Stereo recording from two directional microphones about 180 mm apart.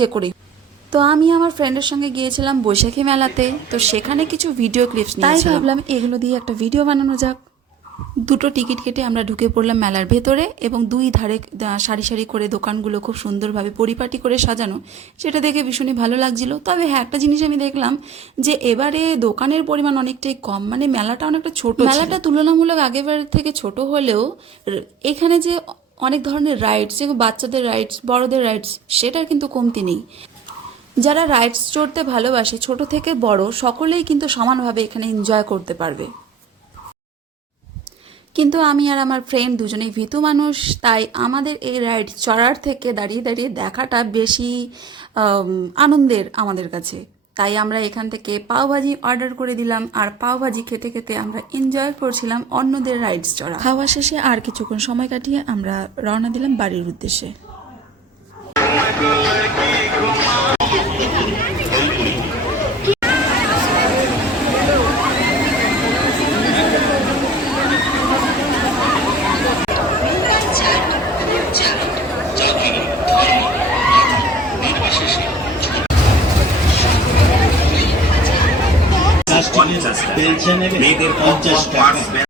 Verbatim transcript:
করি। তো আমি আমার ফ্রেন্ডের সঙ্গে গিয়েছিলাম বৈশাখী মেলাতে, তো সেখানে কিছু ভিডিও ক্লিপস নিয়েছিলাম, তাই ভাবলাম এগুলো দিয়ে একটা ভিডিও বানানো যাক। দুটো টিকিট কেটে আমরা ঢুকে পড়লাম মেলার ভেতরে, এবং দুই ধারে সারি সারি করে দোকানগুলো খুব সুন্দরভাবে পরিপাটি করে সাজানো, সেটা দেখে ভীষণই ভালো লাগছিল। তবে হ্যাঁ, একটা জিনিস আমি দেখলাম যে এবারে দোকানের পরিমাণ অনেকটাই কম, মানে মেলাটা অনেকটা ছোট। মেলাটা তুলনামূলক আগেবার থেকে ছোট হলেও এখানে যে অনেক ধরনের রাইডস, যেগুলো বাচ্চাদের রাইডস, বড়দের রাইডস, সেটার কিন্তু কমতি নেই। যারা রাইডস চড়তে ভালোবাসে ছোট থেকে বড় সকলেই কিন্তু সমানভাবে এখানে এনজয় করতে পারবে। কিন্তু আমি আর আমার ফ্রেন্ড দুজনেই ভীতু মানুষ, তাই আমাদের এই রাইড চড়ার থেকে দাঁড়িয়ে দাঁড়িয়ে দেখাটা বেশি আনন্দের আমাদের কাছে। তাই আমরা এখান থেকে পাওভাজি অর্ডার করে দিলাম, আর পাওভাজি খেতে খেতে আমরা এনজয় করছিলাম অন্যদের রাইডস চড়া। খাওয়া শেষে আর কিছুক্ষণ সময় কাটিয়ে আমরা রওনা দিলাম বাড়ির উদ্দেশ্যে। মেয়েদের পঞ্চাশ টাকা।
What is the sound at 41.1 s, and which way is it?
A woman's voice, 25° right (ahead or behind).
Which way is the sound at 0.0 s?
25° right (ahead or behind).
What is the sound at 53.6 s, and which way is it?
A woman's voice, 40° right (ahead or behind).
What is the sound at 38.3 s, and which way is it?
A woman's voice, 30° right (ahead or behind).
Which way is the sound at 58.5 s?
15° left (ahead or behind).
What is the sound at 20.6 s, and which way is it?
Speech, 30° right (ahead or behind).